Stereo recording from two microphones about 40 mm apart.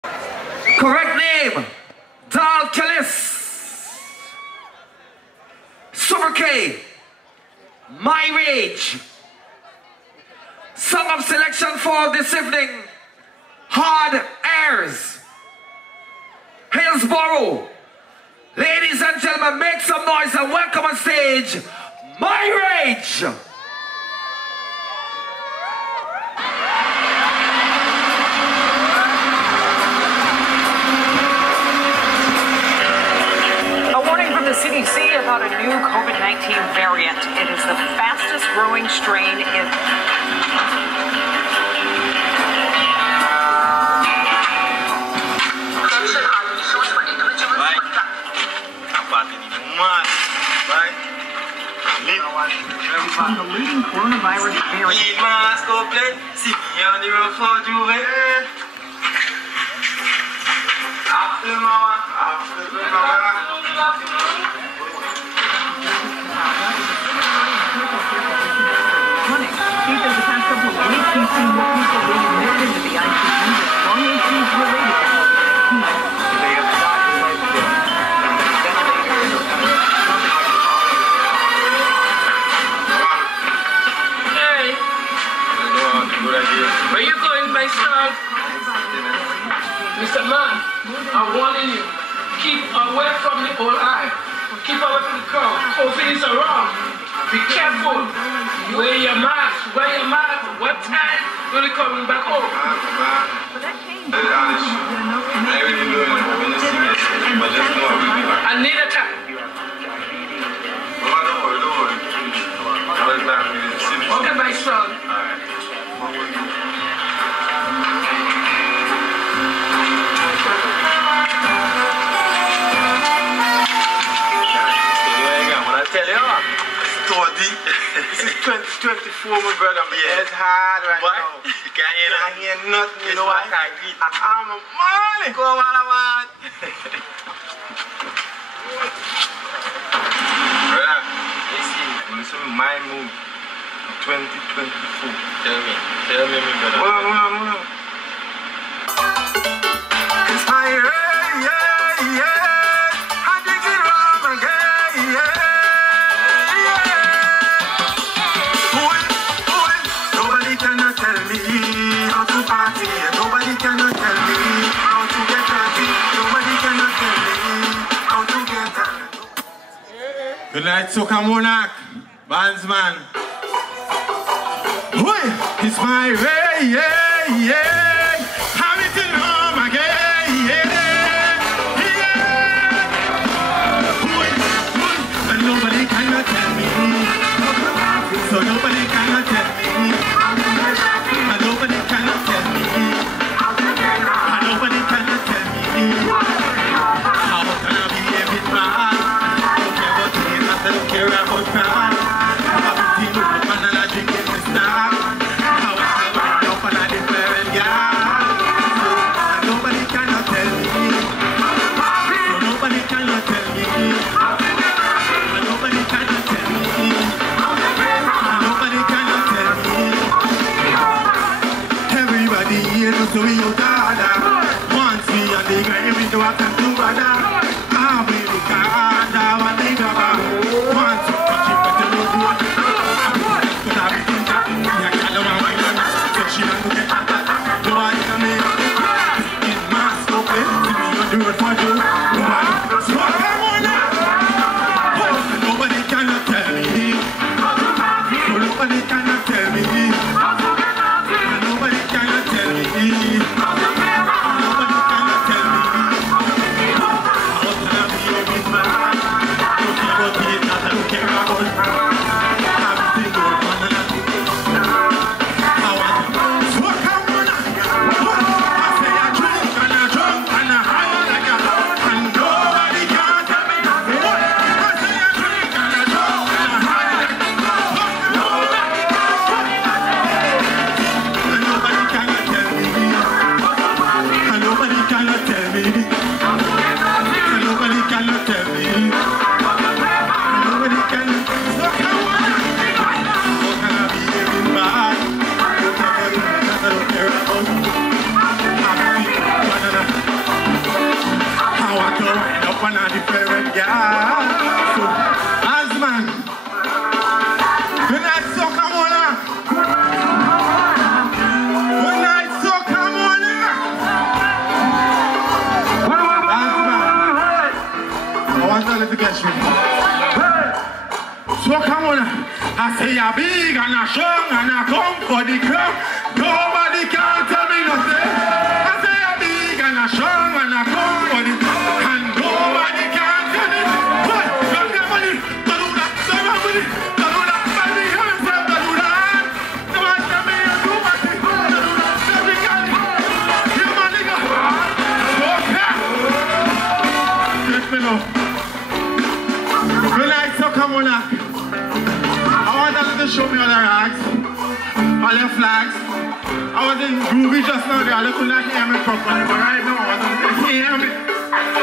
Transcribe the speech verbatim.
Correct name, Dalkelis. Super K, My Rage. Song of selection for this evening, Hard Airs. Hillsborough. Ladies and gentlemen, make some noise and welcome on stage, My Rage. The C D C about a new COVID nineteen variant. It is the fastest growing strain in... Vai. A parte de fumaça. Vai. The leading coronavirus variant. Mas complet, si bien on est fort durer. After mama, after mama. Because the past couple of weeks, we've seen more people being admitted into the I C U with lung issues related to COVID Hey! Where you going, my son? Mister Man, I'm warning you. Keep away from the old eye. Keep away from the crowd. COVID is around. Be careful. Wear your mask. Wear your mask. What time will you coming back home? I need a time. Okay, my son. This is twenty twenty-four, my brother. Yeah, it's hard right what? now. You can't hear nothing. I hear nothing, you know what? I'm a money. Come on, man. Brother, you see, listen to my move. twenty twenty-four. Tell me. Tell me, my brother. Hold on, hold on, hold on. It's my yeah, yeah, yeah. I dig it wrong again, yeah. Nobody cannot tell me how to get happy. Nobody cannot tell me how to get happy. Good night, Soca Monarch, Bandsman. It's my way, yeah, yeah. Hamilton home again, yeah, yeah. And nobody cannot tell me how to happy. So nobody cannot tell me how to get happy. And nobody cannot tell me. How can I be a bit man? I don't care what it is, I don't care about man. I'm a bit of man and I drink it to start. Now I say right up and I different guy. So nobody cannot tell me. So nobody cannot tell me. And nobody cannot tell me. And nobody cannot tell me. Everybody here knows we out harder. Once we on the ground, we do have to do better. I will look harder when they cover. Once we touch it, but you know what? But I've been doing that. Yeah, I don't want to win. So she don't go get that. No one can make it. In mass, okay? See me on the road for you. Nobody. So come on now. Nobody cannot tell me. So nobody cannot tell me. Nobody cannot tell me. So come on, I say you're big and I'm strong and I come for the crowd. Nobody can tell me nothing. I say you're big and I'm strong and I come for the crowd. And nobody can tell me what? Don't get money, don't do that, don't have money, don't do that, buy me hands, don't do that. Don't tell me you're too much, don't do that, don't be candy. You my nigga. Okay. Let me know. Good night, so come on now. I want to show me all the rags, all the flags. I was in groovy just now there, I couldn't hear me properly, but right now I was going to hear me.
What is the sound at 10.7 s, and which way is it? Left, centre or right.
Speech, centre.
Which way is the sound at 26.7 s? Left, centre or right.
Centre.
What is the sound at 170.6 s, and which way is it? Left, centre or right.
A man's voice, centre.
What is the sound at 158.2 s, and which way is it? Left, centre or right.
Music, centre.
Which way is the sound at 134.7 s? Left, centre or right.
Centre.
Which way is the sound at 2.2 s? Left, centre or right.
Centre.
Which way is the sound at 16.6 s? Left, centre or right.
Centre.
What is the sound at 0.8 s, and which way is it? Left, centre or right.
Speech, centre.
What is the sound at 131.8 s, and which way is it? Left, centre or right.
A man's voice, centre.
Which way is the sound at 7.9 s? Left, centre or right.
Centre.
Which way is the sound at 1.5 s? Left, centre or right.
Centre.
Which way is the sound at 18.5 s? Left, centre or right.
Centre.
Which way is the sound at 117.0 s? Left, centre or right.
Centre.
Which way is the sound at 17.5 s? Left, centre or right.
Centre.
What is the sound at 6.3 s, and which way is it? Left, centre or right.
Speech, centre.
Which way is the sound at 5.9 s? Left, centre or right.
Centre.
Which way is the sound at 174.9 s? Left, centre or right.
Centre.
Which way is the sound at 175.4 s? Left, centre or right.
Centre.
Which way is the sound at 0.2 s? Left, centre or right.
Centre.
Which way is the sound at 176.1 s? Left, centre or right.
Centre.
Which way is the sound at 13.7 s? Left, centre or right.
Centre.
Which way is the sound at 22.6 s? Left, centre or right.
Centre.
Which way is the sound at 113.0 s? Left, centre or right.
Centre.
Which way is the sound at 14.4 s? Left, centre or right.
Centre.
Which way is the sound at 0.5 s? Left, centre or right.
Left.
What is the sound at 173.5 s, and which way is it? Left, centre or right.
Music, centre.